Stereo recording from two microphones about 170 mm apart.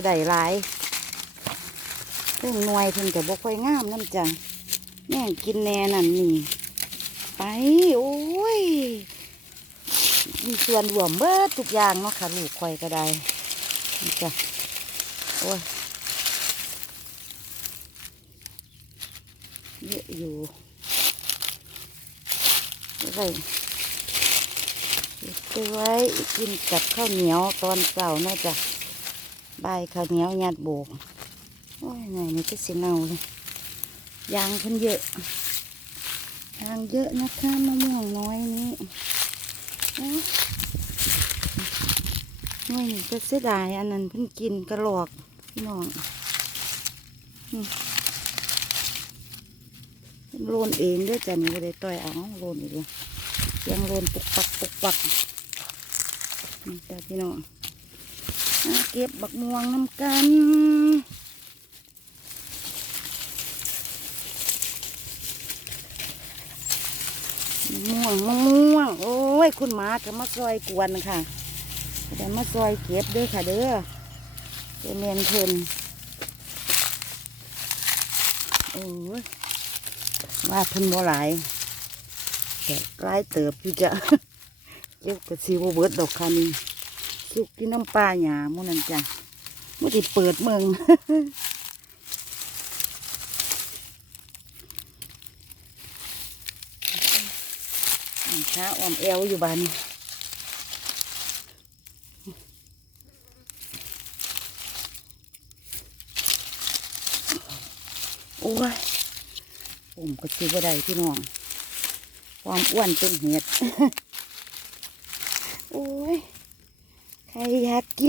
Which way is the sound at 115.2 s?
15° right (ahead or behind).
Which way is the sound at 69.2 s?
10° right (ahead or behind).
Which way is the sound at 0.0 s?
15° right (ahead or behind).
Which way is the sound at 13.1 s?
40° right (ahead or behind).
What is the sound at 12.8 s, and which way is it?
Speech, 5° right (ahead or behind).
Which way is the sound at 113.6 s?
15° right (ahead or behind).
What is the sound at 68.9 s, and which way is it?
Speech, 25° right (ahead or behind).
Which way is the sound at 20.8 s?
35° right (ahead or behind).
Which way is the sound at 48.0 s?
15° right (ahead or behind).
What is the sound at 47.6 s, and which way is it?
Speech, 30° right (ahead or behind).